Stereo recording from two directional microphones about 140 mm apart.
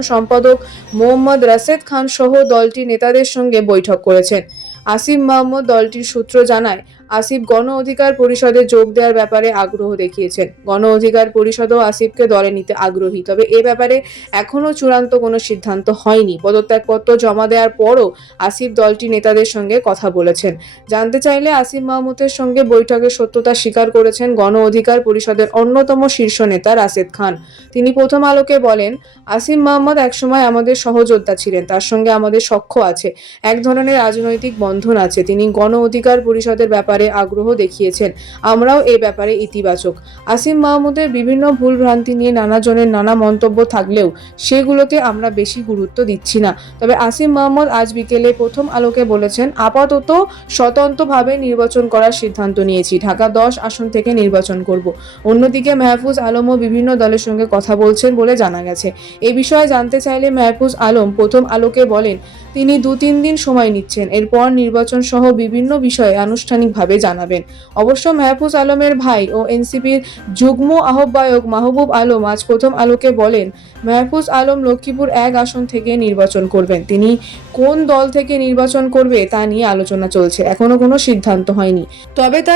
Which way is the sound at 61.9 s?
30° right (ahead or behind).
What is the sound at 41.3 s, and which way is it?
A woman's voice, 25° right (ahead or behind).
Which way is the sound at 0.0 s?
30° right (ahead or behind).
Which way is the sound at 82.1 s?
50° right (ahead or behind).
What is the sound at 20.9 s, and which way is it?
Speech, 30° right (ahead or behind).